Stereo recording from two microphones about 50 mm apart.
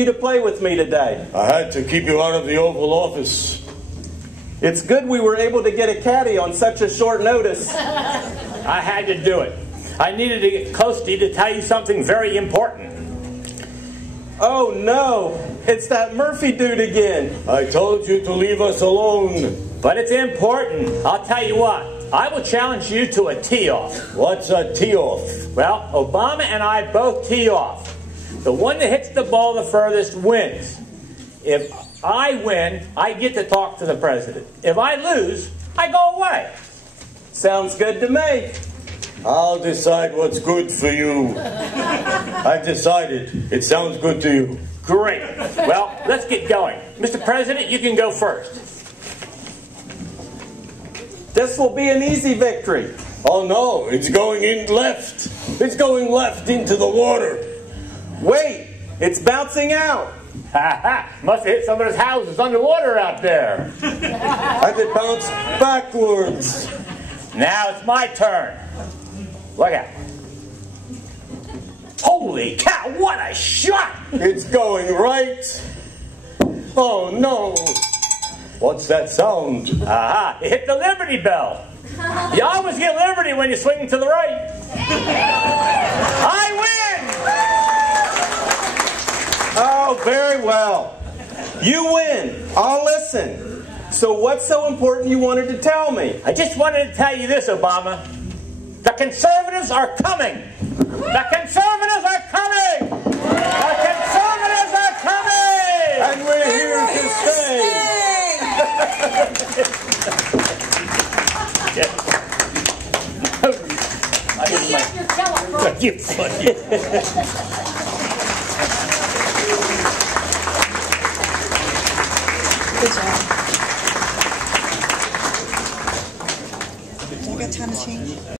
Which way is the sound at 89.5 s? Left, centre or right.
Right.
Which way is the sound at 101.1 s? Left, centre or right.
Right.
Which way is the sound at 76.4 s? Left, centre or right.
Right.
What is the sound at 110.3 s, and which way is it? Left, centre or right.
Clapping, right.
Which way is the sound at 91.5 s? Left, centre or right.
Right.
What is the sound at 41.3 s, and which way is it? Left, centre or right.
Speech, left.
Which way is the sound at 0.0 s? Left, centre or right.
Right.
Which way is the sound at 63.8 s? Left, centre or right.
Left.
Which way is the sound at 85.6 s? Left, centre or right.
Left.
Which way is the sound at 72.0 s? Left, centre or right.
Right.